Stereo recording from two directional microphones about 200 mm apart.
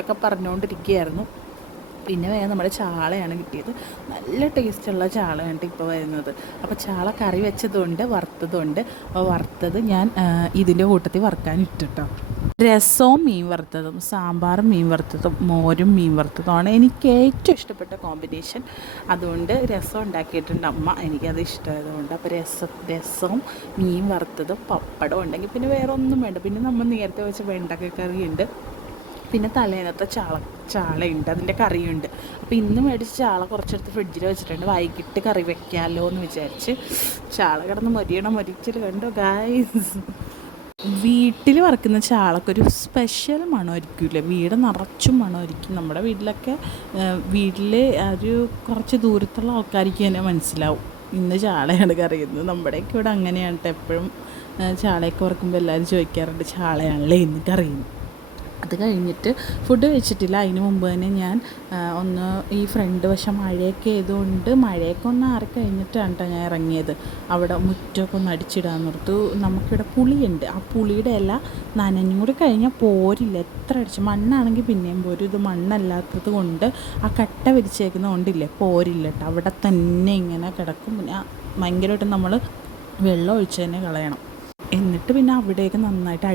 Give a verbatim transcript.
ഒക്കെ പറഞ്ഞുകൊണ്ടിരിക്കുകയായിരുന്നു. പിന്നെ വേഗം നമ്മുടെ ചാളയാണ് കിട്ടിയത്. നല്ല ടേസ്റ്റുള്ള ചാളയാണ് ഇപ്പോൾ വരുന്നത്. അപ്പോൾ ചാള കറി വെച്ചതുകൊണ്ട് വറുത്തതുണ്ട്. അപ്പോൾ വറുത്തത് ഞാൻ ഇതിൻ്റെ കൂട്ടത്തിൽ വറുക്കാൻ ഇട്ടിട്ടോ. രസവും മീൻ വറുത്തതും, സാമ്പാറും മീൻ വറുത്തതും, മോരും മീൻ വറുത്തതുമാണ് എനിക്ക് ഏറ്റവും ഇഷ്ടപ്പെട്ട കോമ്പിനേഷൻ. അതുകൊണ്ട് രസം ഉണ്ടാക്കിയിട്ടുണ്ട് അമ്മ, എനിക്കത് ഇഷ്ടമായതുകൊണ്ട്. അപ്പോൾ രസം രസവും മീൻ വറുത്തതും പപ്പടം ഉണ്ടെങ്കിൽ പിന്നെ വേറെ ഒന്നും വേണ്ട. പിന്നെ നമ്മൾ നേരത്തെ വെച്ച വെണ്ടക്ക കറിയുണ്ട്, പിന്നെ തലേന്നത്തെ ചാള ചാളയുണ്ട്, അതിൻ്റെ കറിയുണ്ട്. അപ്പോൾ ഇന്ന് മേടിച്ച് ചാള കുറച്ചെടുത്ത് ഫ്രിഡ്ജിൽ വെച്ചിട്ടുണ്ട്. വൈകിട്ട് കറി വെക്കാമല്ലോ എന്ന് വിചാരിച്ച് ചാള കിടന്ന് മരിയണം മരിച്ചിൽ കണ്ടോ ഗായ്സ്. വീട്ടിൽ വറുക്കുന്ന ചാളക്കൊരു സ്പെഷ്യൽ മണമായിരിക്കില്ലേ, വീട് നിറച്ചും മണമായിരിക്കും. നമ്മുടെ വീട്ടിലൊക്കെ വീട്ടിൽ ഒരു കുറച്ച് ദൂരത്തുള്ള ആൾക്കാർക്ക് തന്നെ മനസ്സിലാവും ഇന്ന് ചാളയാണ് കറിയുന്നത്. നമ്മുടെയൊക്കെ ഇവിടെ അങ്ങനെയാണ്. എപ്പോഴും ചാളയൊക്കെ വറുക്കുമ്പോൾ എല്ലാവരും ചോദിക്കാറുണ്ട് ചാളയാണല്ലേ ഇന്ന് കറിയുന്നത്. അത് കഴിഞ്ഞിട്ട് ഫുഡ് കഴിച്ചിട്ടില്ല. അതിന് മുമ്പ് തന്നെ ഞാൻ ഒന്ന് ഈ ഫ്രണ്ട് വശം മഴയൊക്കെ ആയതുകൊണ്ട് മഴയൊക്കെ ഒന്ന് ആറിക്കഴിഞ്ഞിട്ടാണ് കേട്ടോ ഞാൻ ഇറങ്ങിയത്. അവിടെ മുറ്റമൊക്കെ ഒന്ന് അടിച്ചിടാൻ നിർത്തു. നമുക്കിവിടെ പുളിയുണ്ട്, ആ പുളിയുടെ ഇല നനഞ്ഞും കൂടി കഴിഞ്ഞാൽ പോരില്ല. എത്ര അടിച്ച് മണ്ണാണെങ്കിൽ പിന്നെയും പോരും. ഇത് മണ്ണല്ലാത്തത് കൊണ്ട് ആ കട്ട വിരിച്ചേക്കുന്നത് കൊണ്ടില്ലേ പോരില്ല കേട്ടോ. അവിടെ തന്നെ ഇങ്ങനെ കിടക്കും. പിന്നെ ഭയങ്കരമായിട്ട് നമ്മൾ വെള്ളം ഒഴിച്ച് തന്നെ കളയണം. എന്നിട്ട് പിന്നെ അവിടേക്ക് നന്നായിട്ട്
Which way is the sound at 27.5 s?
45° right (ahead or behind).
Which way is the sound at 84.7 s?
40° right (ahead or behind).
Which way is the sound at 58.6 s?
15° right (ahead or behind).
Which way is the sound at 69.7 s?
20° right (ahead or behind).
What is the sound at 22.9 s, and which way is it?
Speech, 45° right (ahead or behind).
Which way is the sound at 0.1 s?
50° right (ahead or behind).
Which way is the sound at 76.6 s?
35° right (ahead or behind).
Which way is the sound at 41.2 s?
45° right (ahead or behind).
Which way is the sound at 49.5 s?
35° right (ahead or behind).